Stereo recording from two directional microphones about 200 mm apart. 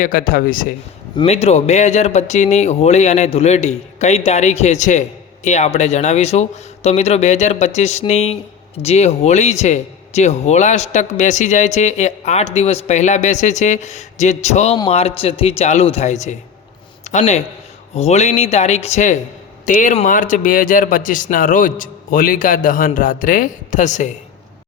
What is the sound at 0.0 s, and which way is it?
Speech, 45° left (ahead or behind).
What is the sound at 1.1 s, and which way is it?
Speech, 30° left (ahead or behind).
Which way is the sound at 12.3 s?
30° left (ahead or behind).